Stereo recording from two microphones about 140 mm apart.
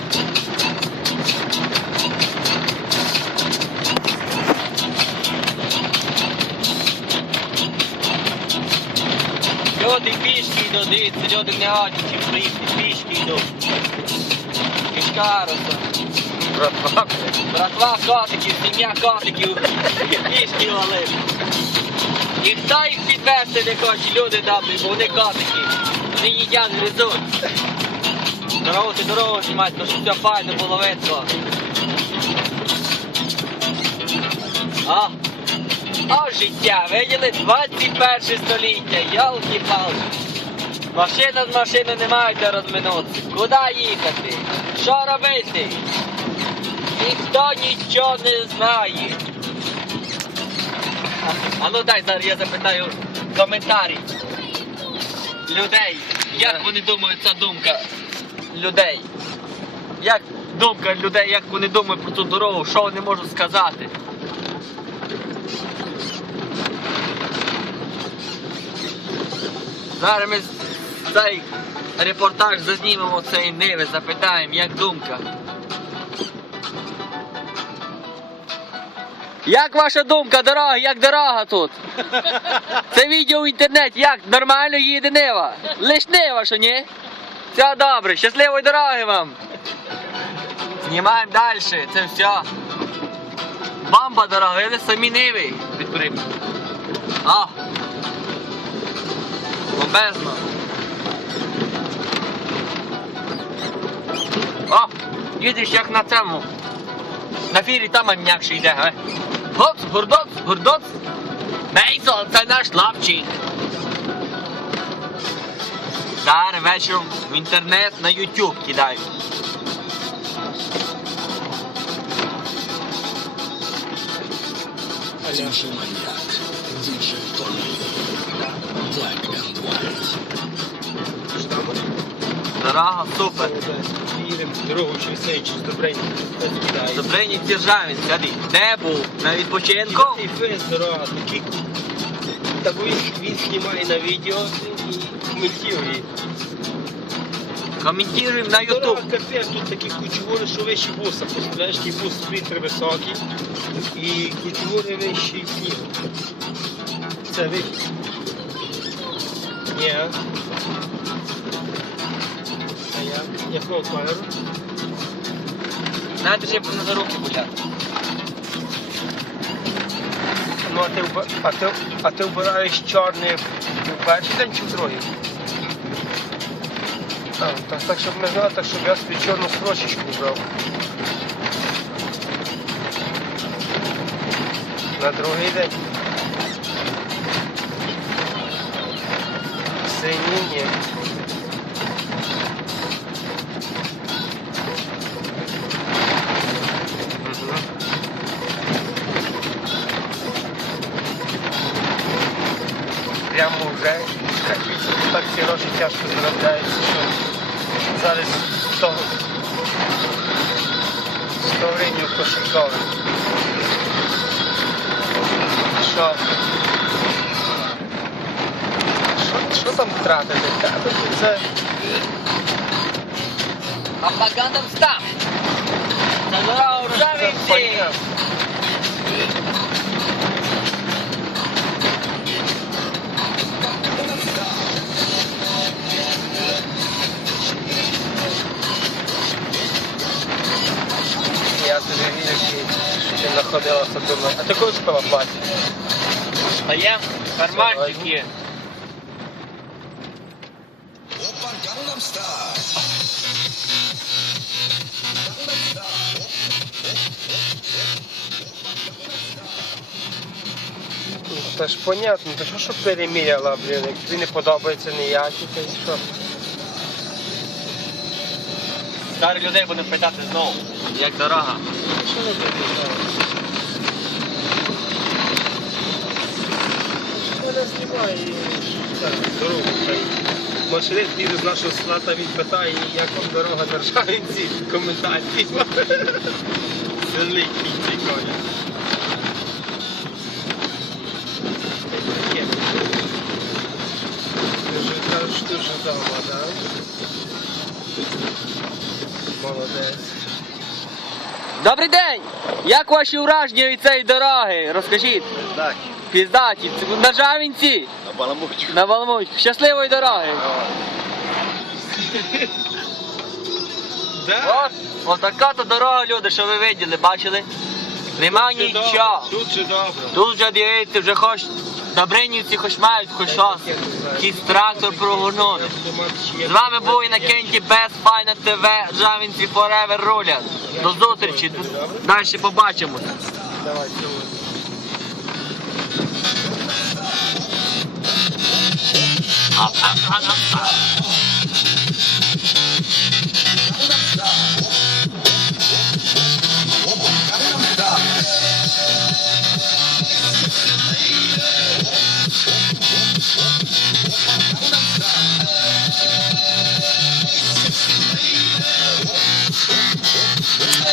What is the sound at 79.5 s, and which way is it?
Speech, 25° right (ahead or behind).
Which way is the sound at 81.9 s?
5° left (ahead or behind).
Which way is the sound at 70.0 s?
Centre (ahead or behind).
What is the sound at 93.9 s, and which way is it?
A man's voice, 5° left (ahead or behind).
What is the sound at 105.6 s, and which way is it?
Speech, 10° right (ahead or behind).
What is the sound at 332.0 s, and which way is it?
Speech, 5° right (ahead or behind).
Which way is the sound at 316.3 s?
Centre (ahead or behind).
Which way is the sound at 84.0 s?
10° right (ahead or behind).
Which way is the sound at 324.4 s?
5° right (ahead or behind).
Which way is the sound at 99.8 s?
Centre (ahead or behind).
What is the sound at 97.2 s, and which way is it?
A man's voice, centre (ahead or behind).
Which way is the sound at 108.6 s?
Centre (ahead or behind).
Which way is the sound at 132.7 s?
5° left (ahead or behind).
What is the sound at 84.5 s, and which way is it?
Speech, 25° right (ahead or behind).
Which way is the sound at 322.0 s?
25° right (ahead or behind).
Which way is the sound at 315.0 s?
20° right (ahead or behind).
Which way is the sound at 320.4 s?
5° right (ahead or behind).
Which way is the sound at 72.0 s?
Centre (ahead or behind).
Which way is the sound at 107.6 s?
20° right (ahead or behind).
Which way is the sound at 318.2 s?
10° right (ahead or behind).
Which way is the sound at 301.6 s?
35° right (ahead or behind).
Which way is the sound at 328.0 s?
15° right (ahead or behind).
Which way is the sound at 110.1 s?
Centre (ahead or behind).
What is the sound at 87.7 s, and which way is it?
Speech, centre (ahead or behind).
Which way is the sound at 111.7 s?
5° right (ahead or behind).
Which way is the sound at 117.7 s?
5° right (ahead or behind).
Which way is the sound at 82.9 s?
30° right (ahead or behind).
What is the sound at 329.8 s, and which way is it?
Speech, 5° right (ahead or behind).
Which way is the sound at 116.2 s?
5° right (ahead or behind).